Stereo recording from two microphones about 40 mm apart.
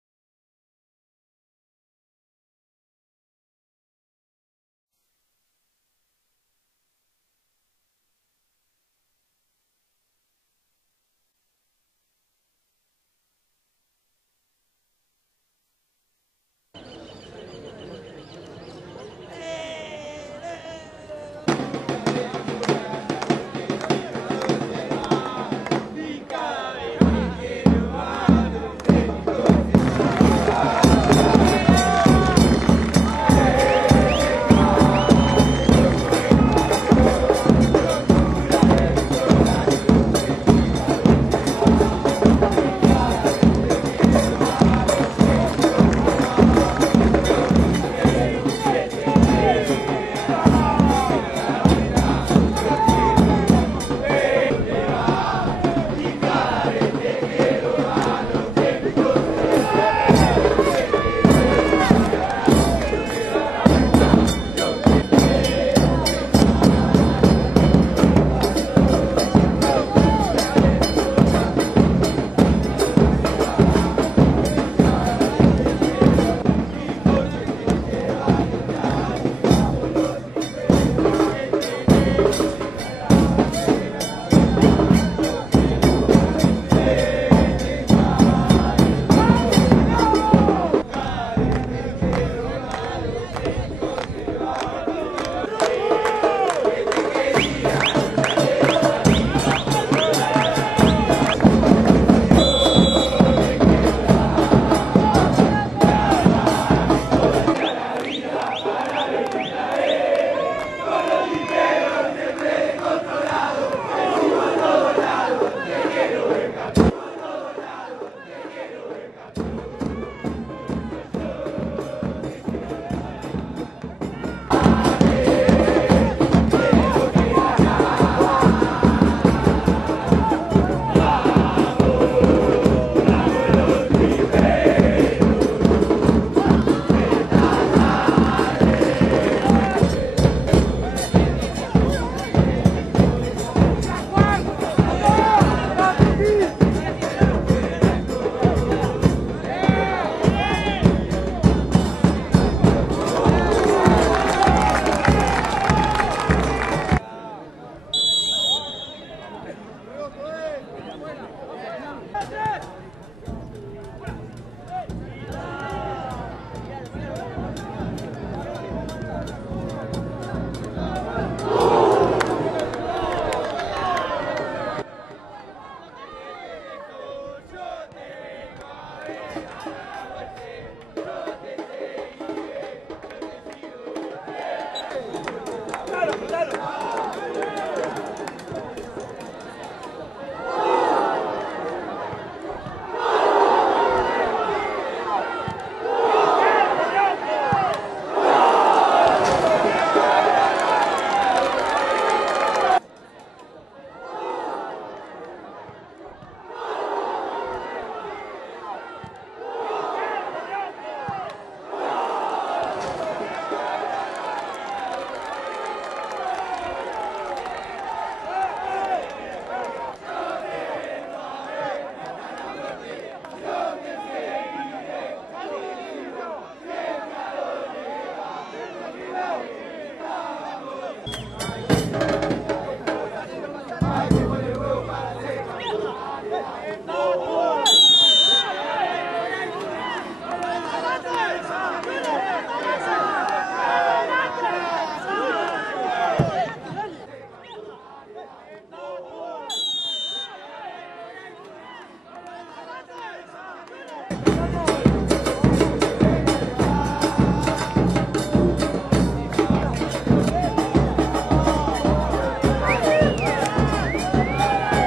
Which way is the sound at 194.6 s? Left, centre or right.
Centre.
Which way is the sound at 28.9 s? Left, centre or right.
Centre.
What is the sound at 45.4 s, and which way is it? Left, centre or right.
Music, centre.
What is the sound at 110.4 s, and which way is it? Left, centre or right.
Crowd, centre.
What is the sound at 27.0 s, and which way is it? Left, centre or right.
Music, right.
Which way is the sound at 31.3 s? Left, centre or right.
Right.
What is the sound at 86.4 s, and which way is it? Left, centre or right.
Music, centre.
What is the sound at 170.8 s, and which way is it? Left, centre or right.
Music, centre.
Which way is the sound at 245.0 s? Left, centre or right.
Centre.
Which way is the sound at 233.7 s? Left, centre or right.
Centre.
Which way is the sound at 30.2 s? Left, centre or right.
Right.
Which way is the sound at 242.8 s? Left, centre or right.
Centre.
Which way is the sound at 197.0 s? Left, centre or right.
Centre.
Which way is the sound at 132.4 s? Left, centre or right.
Centre.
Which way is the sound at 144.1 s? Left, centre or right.
Right.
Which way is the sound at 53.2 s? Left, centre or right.
Right.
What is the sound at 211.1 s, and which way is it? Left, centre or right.
Crowd, centre.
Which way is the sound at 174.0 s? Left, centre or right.
Centre.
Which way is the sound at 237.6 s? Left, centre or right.
Centre.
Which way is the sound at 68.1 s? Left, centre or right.
Centre.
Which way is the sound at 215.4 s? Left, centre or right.
Centre.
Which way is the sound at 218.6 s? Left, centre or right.
Centre.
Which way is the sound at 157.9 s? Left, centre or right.
Centre.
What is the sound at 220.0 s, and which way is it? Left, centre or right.
Crowd, centre.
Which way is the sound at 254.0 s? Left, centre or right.
Right.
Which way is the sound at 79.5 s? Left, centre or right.
Right.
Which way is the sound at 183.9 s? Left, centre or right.
Right.